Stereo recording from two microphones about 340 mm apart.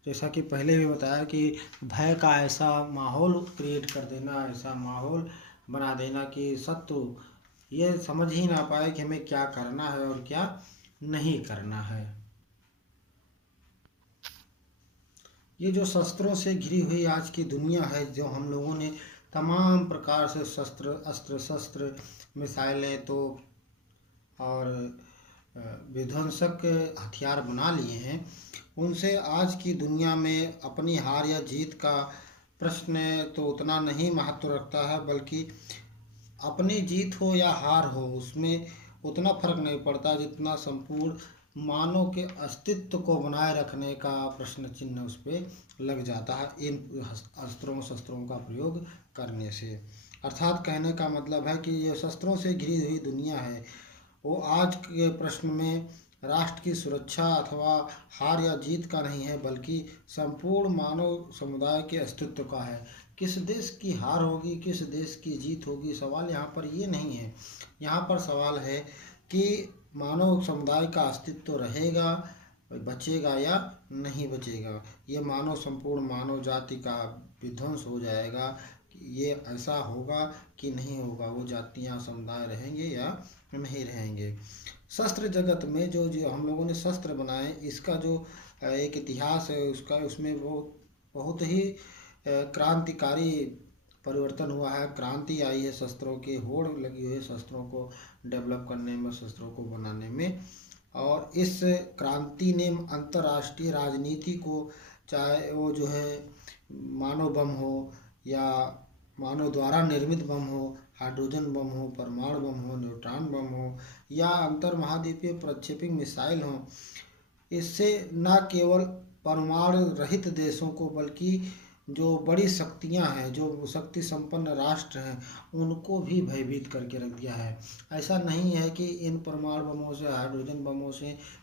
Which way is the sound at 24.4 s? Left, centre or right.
Left.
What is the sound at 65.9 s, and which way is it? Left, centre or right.
Speech, left.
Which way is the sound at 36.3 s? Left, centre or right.
Left.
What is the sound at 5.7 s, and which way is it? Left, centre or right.
Speech, left.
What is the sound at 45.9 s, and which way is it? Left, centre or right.
Speech, left.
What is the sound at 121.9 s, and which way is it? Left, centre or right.
Speech, left.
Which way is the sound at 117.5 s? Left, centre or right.
Left.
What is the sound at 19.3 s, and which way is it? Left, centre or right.
Speech, left.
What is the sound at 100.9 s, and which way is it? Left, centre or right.
Speech, left.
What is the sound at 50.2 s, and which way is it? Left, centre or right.
Speech, left.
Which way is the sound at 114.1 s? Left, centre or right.
Left.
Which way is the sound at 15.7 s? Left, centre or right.
Left.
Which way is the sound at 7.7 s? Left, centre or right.
Left.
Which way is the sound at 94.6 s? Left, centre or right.
Left.